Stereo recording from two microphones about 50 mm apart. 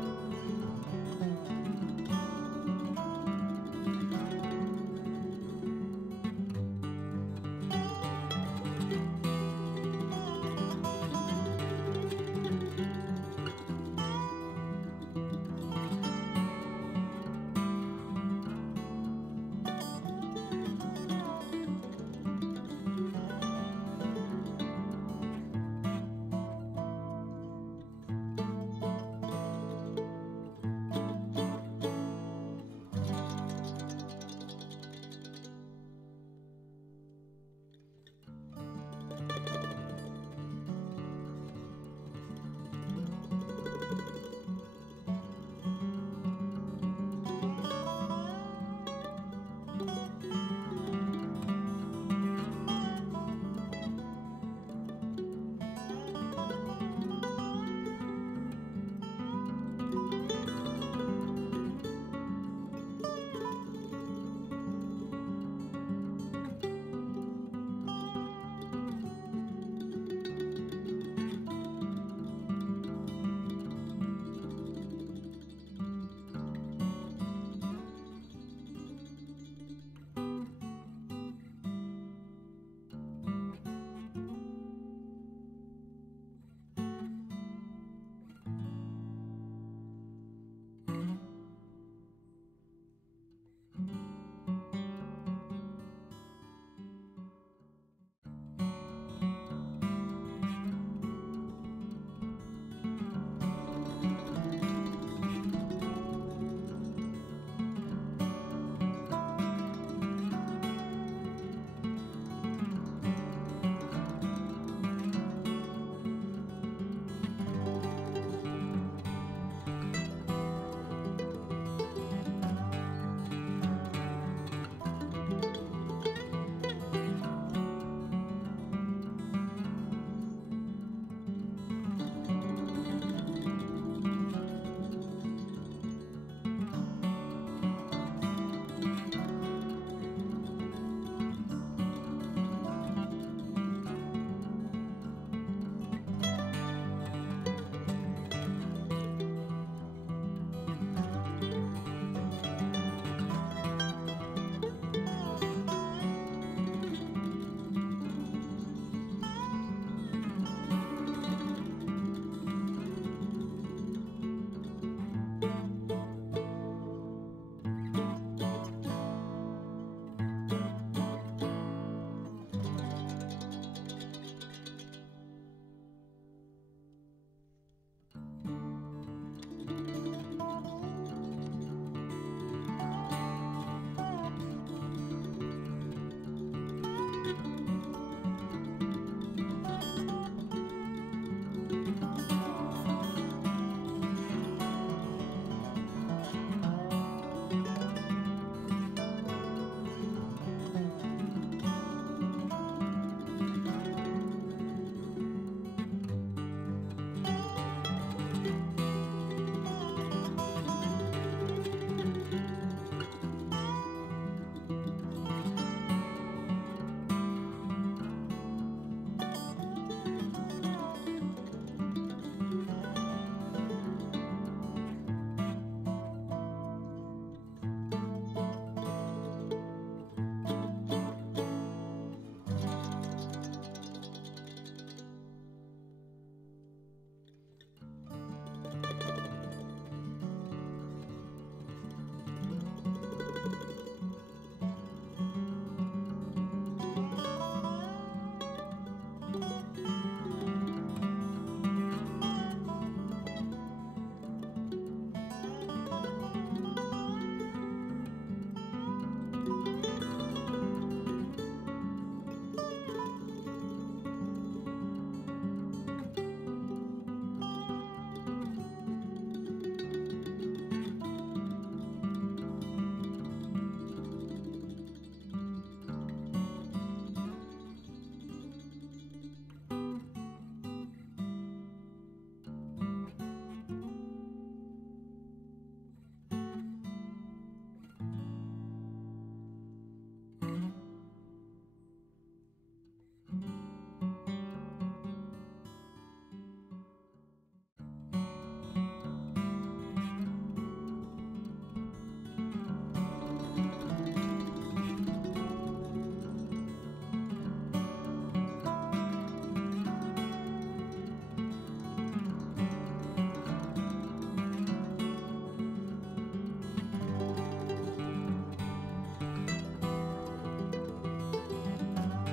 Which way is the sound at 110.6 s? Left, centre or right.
Right.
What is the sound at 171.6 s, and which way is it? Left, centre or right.
Music, right.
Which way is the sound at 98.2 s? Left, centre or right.
Right.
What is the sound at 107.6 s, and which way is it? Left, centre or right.
Music, right.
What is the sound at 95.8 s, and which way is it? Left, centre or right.
Music, right.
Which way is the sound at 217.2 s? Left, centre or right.
Right.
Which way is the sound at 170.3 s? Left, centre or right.
Right.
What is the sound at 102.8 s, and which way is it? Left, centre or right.
Music, right.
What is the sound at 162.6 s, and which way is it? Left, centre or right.
Music, right.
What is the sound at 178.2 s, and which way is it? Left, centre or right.
Music, right.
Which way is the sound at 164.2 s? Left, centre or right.
Right.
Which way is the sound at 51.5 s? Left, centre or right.
Right.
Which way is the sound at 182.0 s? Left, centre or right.
Right.